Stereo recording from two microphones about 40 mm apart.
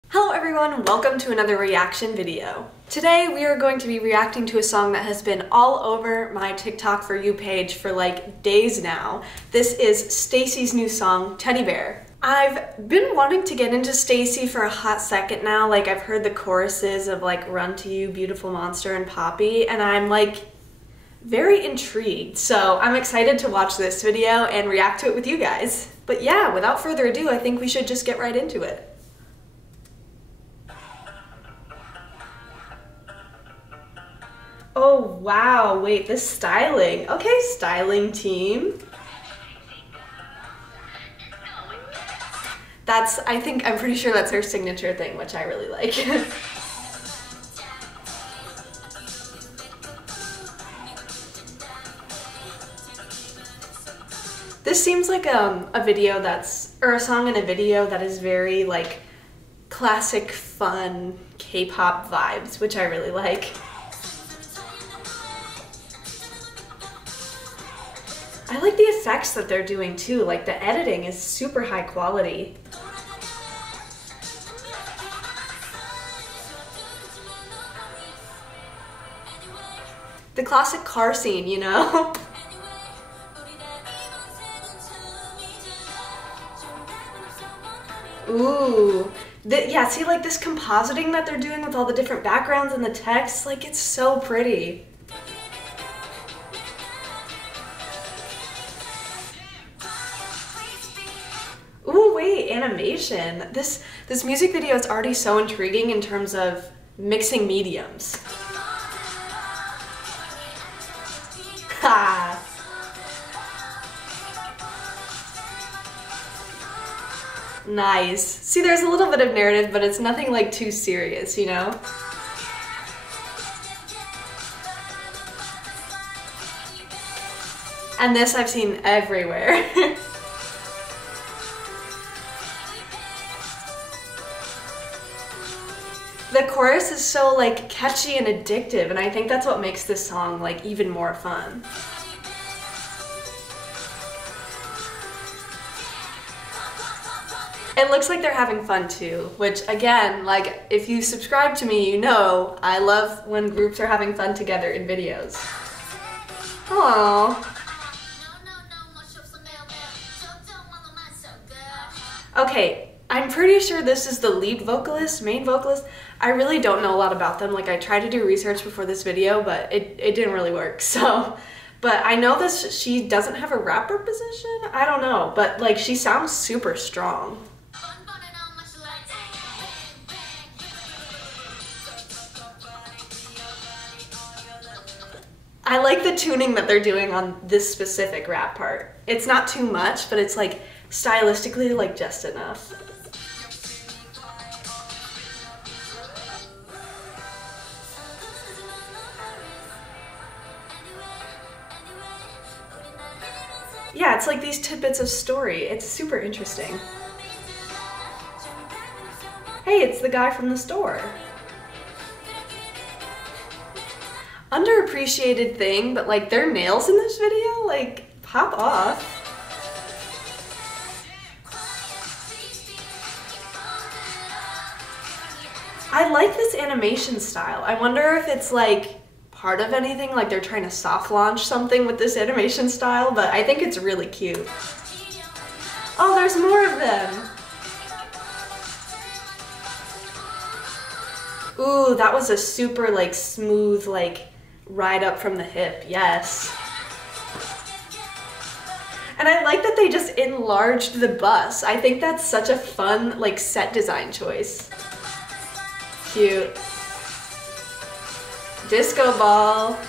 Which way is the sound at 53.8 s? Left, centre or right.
Centre.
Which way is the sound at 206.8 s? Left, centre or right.
Centre.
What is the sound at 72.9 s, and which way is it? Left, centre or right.
Music, centre.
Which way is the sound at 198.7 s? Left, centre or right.
Centre.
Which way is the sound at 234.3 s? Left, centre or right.
Centre.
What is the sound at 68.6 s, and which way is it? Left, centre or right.
Speech, centre.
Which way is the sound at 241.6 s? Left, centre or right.
Centre.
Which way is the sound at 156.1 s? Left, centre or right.
Centre.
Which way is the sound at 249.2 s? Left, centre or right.
Centre.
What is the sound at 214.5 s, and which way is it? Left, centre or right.
A woman's voice, centre.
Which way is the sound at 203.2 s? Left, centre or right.
Centre.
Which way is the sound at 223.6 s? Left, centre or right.
Centre.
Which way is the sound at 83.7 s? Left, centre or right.
Centre.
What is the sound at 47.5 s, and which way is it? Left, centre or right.
Music, centre.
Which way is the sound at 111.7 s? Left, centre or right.
Centre.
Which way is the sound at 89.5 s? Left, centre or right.
Centre.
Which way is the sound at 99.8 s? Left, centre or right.
Centre.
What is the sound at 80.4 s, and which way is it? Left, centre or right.
A woman's voice, centre.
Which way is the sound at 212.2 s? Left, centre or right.
Centre.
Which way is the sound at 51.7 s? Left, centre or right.
Centre.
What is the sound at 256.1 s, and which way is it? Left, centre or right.
Speech, centre.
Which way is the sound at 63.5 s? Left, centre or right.
Centre.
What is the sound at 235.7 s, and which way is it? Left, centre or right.
Music, centre.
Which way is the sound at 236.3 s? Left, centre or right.
Centre.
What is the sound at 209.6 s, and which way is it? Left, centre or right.
A woman's voice, centre.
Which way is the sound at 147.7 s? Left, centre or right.
Centre.